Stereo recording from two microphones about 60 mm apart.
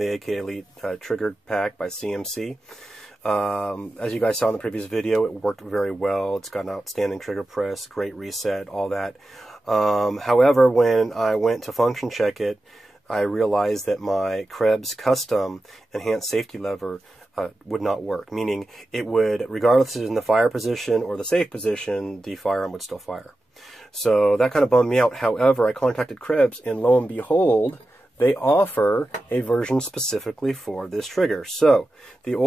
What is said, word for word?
the A K Elite uh, trigger pack by C M C. Um, as you guys saw in the previous video, it worked very well. It's got an outstanding trigger press, great reset, all that. Um, however, when I went to function check it, I realized that my Krebs custom enhanced safety lever uh, would not work, meaning it would, regardless of in the fire position or the safe position, the firearm would still fire. So that kind of bummed me out. However, I contacted Krebs, and lo and behold, they offer a version specifically for this trigger. So the old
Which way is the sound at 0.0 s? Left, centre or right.
Centre.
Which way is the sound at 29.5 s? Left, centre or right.
Centre.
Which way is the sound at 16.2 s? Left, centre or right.
Centre.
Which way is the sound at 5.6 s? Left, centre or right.
Centre.